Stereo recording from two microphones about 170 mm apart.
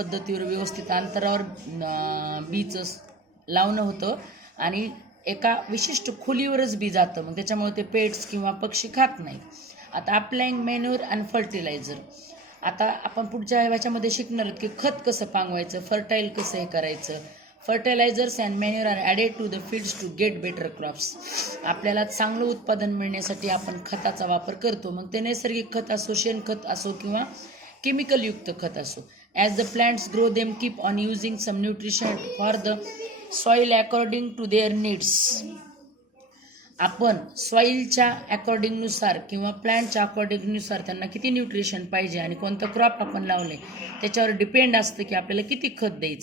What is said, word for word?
पद्धतीवर व्यवस्थित अंतरावर बीचं लावणं होतं आणि एका विशिष्ट खोलीवरच बी जातं, मग त्याच्यामुळे ते पेट्स किंवा पक्षी खात नाही. आता अप्लाइंग मॅन्युअर आणि फर्टिलायझर, आता आपण पुढच्या ह्याच्यामध्ये शिकणार आहोत की खत कसं पांगवायचं, फर्टाईल कसं हे करायचं. Fertilisers and manure R added to the fields to get better crops. आपल्याला चांगलं उत्पादन मिळण्यासाठी आपण खताचा वापर करतो, मग ते नैसर्गिक खत असो, शेणखत असो किंवा केमिकलयुक्त खत असो. As the plants grow them keep on using some nutrition for the soil according to their needs. आपण सॉईलच्या अकॉर्डिंगनुसार किंवा प्लांटच्या अकॉर्डिंगनुसार त्यांना किती न्यूट्रिशन पाहिजे आणि कोणतं क्रॉप आपण लावले त्याच्यावर डिपेंड असतं की आपल्याला किती खत द्यायचं.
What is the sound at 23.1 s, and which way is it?
A woman's voice, 55° right (ahead or behind).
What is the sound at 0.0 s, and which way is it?
A woman's voice, 65° right (ahead or behind).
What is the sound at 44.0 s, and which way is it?
A woman's voice, 70° right (ahead or behind).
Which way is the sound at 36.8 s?
60° right (ahead or behind).